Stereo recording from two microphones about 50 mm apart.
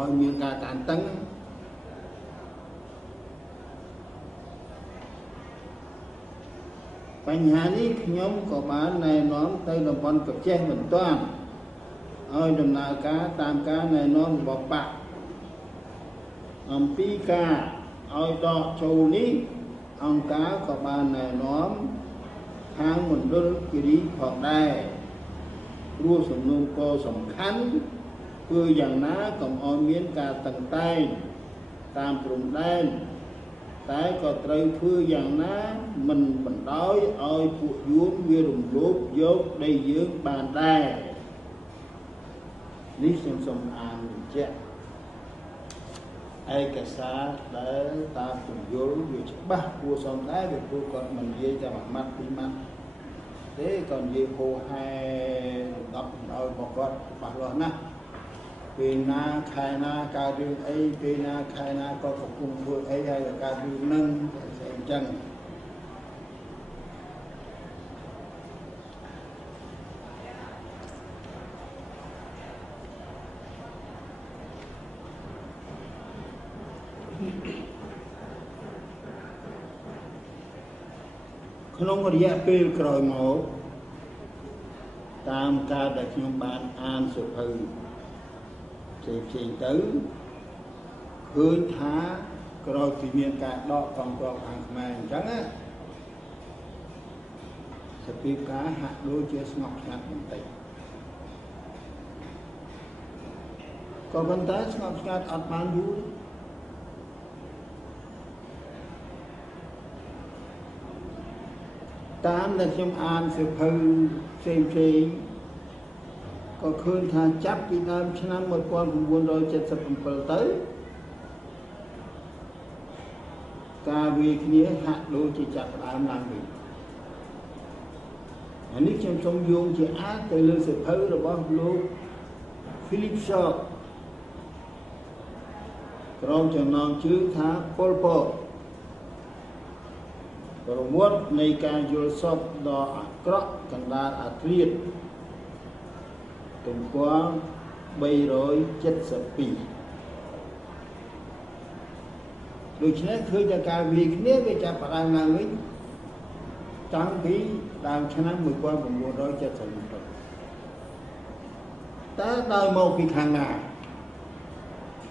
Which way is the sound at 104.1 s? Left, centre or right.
Centre.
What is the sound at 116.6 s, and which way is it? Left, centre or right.
A man's voice, centre.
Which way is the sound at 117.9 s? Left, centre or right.
Centre.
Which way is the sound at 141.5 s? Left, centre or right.
Centre.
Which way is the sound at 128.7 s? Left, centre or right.
Centre.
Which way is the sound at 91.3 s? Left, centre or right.
Centre.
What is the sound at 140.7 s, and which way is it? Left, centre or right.
A man's voice, centre.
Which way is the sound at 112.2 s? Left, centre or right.
Centre.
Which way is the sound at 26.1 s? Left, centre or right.
Centre.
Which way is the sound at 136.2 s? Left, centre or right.
Centre.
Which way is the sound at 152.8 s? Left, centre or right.
Centre.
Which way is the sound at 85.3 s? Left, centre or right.
Centre.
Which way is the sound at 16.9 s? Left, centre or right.
Centre.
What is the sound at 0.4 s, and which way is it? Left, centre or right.
Speech, centre.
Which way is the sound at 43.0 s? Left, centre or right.
Centre.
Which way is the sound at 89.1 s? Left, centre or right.
Centre.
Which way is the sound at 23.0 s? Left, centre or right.
Left.